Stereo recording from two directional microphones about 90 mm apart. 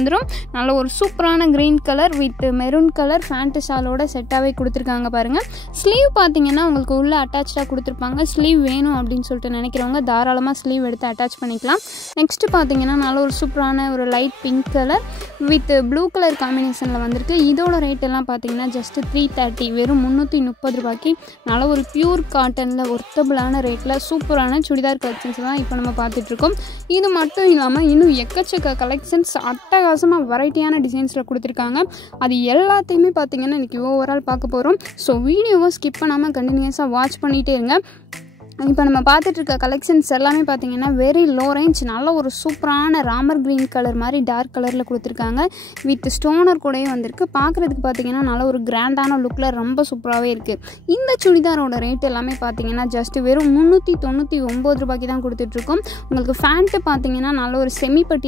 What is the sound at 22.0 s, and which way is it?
Speech, 75° left (ahead or behind).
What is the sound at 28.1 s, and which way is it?
Speech, 60° left (ahead or behind).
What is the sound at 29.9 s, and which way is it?
Speech, 40° left (ahead or behind).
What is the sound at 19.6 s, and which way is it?
Speech, 55° left (ahead or behind).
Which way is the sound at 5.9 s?
60° left (ahead or behind).